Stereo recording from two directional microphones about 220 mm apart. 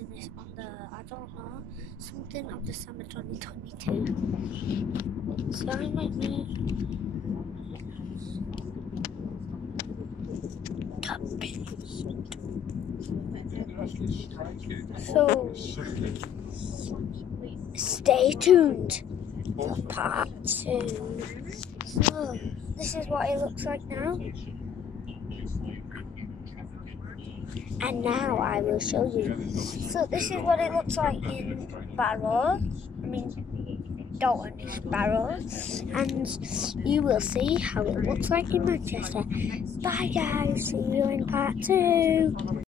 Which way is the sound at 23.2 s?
10° right (ahead or behind).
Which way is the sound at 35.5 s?
5° left (ahead or behind).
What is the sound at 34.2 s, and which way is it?
Speech, 5° right (ahead or behind).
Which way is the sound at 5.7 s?
Centre (ahead or behind).